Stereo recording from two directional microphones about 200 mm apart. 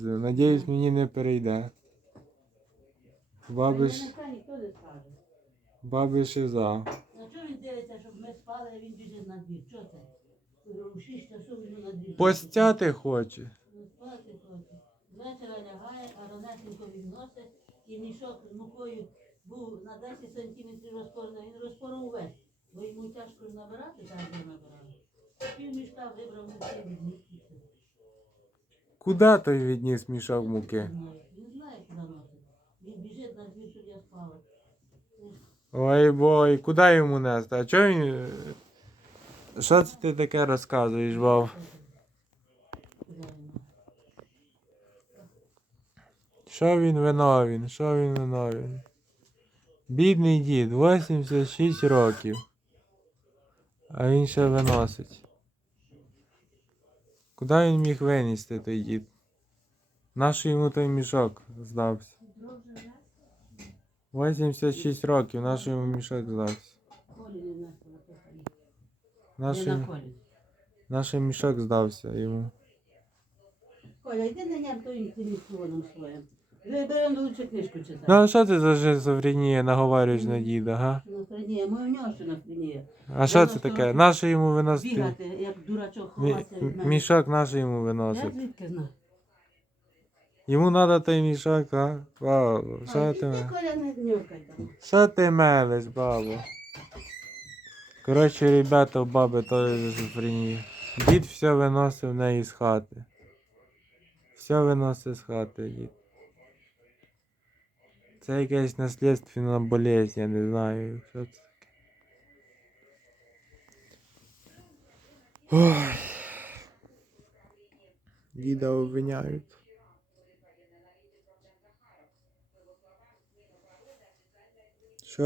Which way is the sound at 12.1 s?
Centre (ahead or behind).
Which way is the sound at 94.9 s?
20° right (ahead or behind).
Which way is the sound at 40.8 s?
5° right (ahead or behind).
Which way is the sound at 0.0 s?
20° right (ahead or behind).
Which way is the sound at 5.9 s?
25° right (ahead or behind).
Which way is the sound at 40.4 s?
15° right (ahead or behind).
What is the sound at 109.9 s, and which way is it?
Speech, 10° left (ahead or behind).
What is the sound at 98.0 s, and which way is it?
Speech, 5° right (ahead or behind).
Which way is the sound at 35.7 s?
5° left (ahead or behind).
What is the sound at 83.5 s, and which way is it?
Speech, centre (ahead or behind).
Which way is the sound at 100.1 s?
5° right (ahead or behind).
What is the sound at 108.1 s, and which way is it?
Speech, 5° right (ahead or behind).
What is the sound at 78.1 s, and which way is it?
A man's voice, 10° right (ahead or behind).